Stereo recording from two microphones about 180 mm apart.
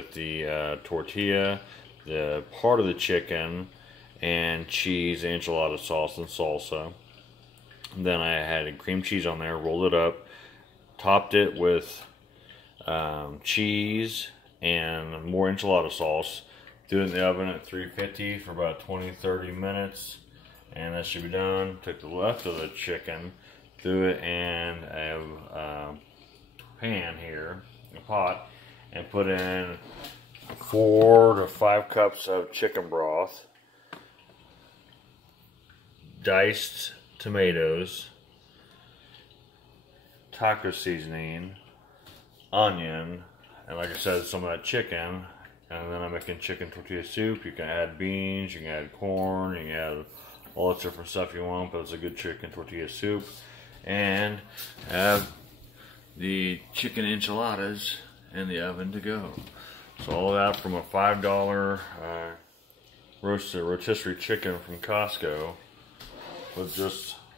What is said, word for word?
the uh, tortilla, the part of the chicken, and cheese, enchilada sauce, and salsa. And then I had cream cheese on there, rolled it up, topped it with um, cheese and more enchilada sauce. Threw it in the oven at three fifty for about twenty to thirty minutes, and that should be done. Took the left of the chicken, threw it in a uh, pan here, a pot, and put in four to five cups of chicken broth, diced tomatoes, taco seasoning, onion, and like I said, some of that chicken. And then I'm making chicken tortilla soup. You can add beans, you can add corn, you can add all that different stuff you want, but it's a good chicken tortilla soup. And have the chicken enchiladas in the oven to go. So all that from a five dollar uh, roasted rotisserie chicken from Costco with just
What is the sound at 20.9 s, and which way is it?
Speech, 15° right (ahead or behind).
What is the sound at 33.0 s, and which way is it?
Speech, 20° left (ahead or behind).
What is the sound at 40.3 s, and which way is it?
Speech, 10° right (ahead or behind).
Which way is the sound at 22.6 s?
10° right (ahead or behind).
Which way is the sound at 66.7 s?
10° left (ahead or behind).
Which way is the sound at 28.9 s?
10° right (ahead or behind).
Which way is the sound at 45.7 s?
10° right (ahead or behind).